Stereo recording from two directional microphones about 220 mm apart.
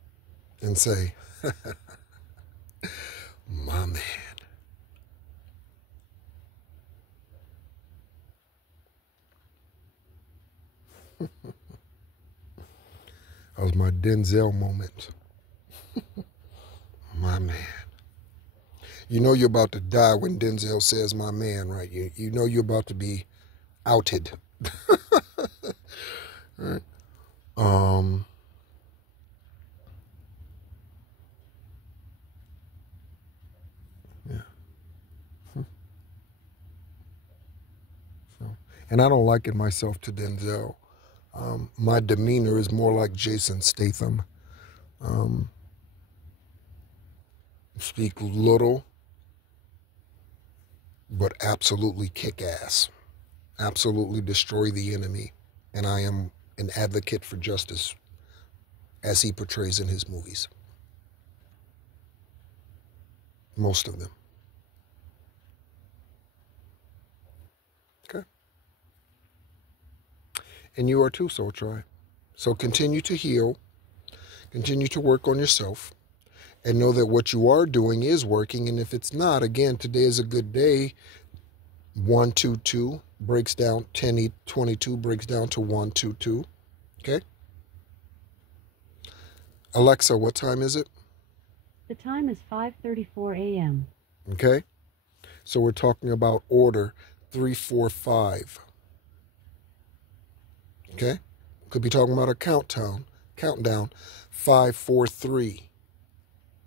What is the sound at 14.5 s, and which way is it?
A man's voice, 40° left (ahead or behind).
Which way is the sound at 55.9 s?
55° left (ahead or behind).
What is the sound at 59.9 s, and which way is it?
Speech, 50° left (ahead or behind).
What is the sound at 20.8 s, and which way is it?
Speech, 40° left (ahead or behind).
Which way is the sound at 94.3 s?
45° left (ahead or behind).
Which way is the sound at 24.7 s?
45° left (ahead or behind).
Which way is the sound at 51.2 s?
50° left (ahead or behind).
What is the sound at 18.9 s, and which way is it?
A man's voice, 45° left (ahead or behind).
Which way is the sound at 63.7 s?
55° left (ahead or behind).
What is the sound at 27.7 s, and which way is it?
Speech, 45° left (ahead or behind).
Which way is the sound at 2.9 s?
45° left (ahead or behind).